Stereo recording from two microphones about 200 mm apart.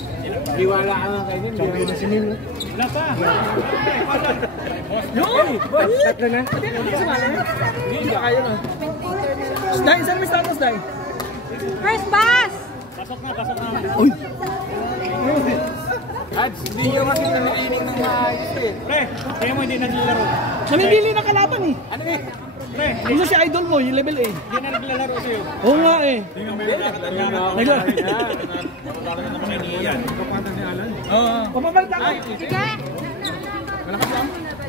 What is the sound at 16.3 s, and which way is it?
Speech, 25° left (ahead or behind).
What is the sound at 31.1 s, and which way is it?
Speech, 65° left (ahead or behind).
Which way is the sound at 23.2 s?
35° right (ahead or behind).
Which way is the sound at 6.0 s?
60° left (ahead or behind).